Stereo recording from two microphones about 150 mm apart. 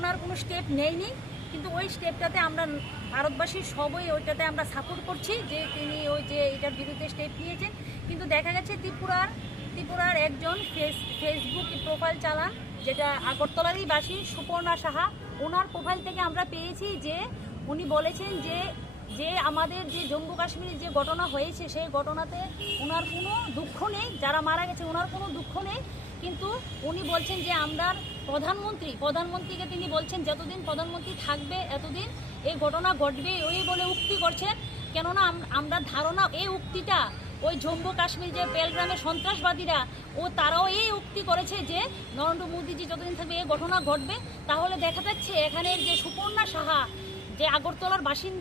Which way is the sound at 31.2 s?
5° left (ahead or behind).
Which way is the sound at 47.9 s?
40° left (ahead or behind).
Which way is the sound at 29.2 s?
Centre (ahead or behind).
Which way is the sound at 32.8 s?
10° left (ahead or behind).